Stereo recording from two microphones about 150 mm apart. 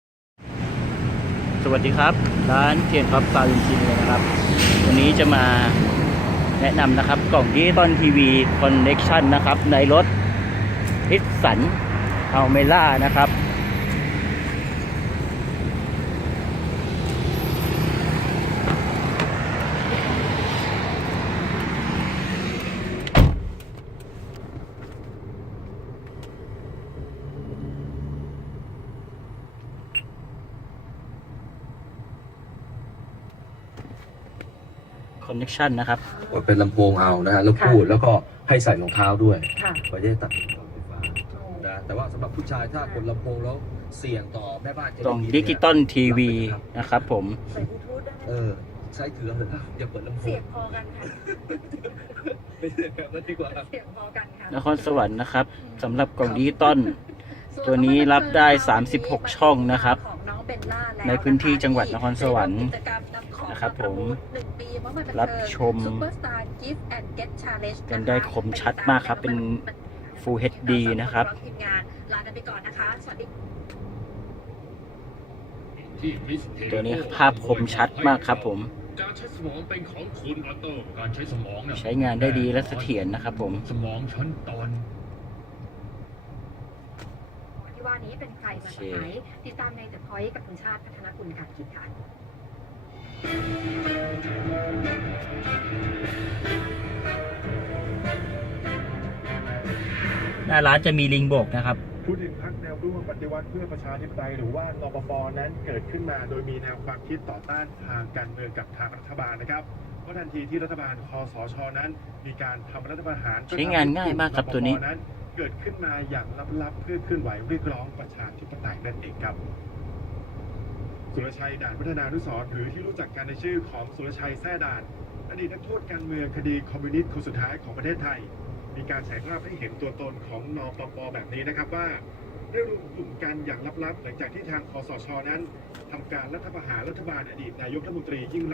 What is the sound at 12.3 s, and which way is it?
Speech, 15° left (ahead or behind).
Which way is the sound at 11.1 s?
15° left (ahead or behind).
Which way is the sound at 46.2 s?
Centre (ahead or behind).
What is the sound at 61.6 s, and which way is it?
A man's voice, centre (ahead or behind).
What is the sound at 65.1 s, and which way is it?
Speech, 15° right (ahead or behind).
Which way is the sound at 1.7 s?
Centre (ahead or behind).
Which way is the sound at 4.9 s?
Centre (ahead or behind).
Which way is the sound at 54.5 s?
Centre (ahead or behind).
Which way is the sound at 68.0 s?
Centre (ahead or behind).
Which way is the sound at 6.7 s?
5° left (ahead or behind).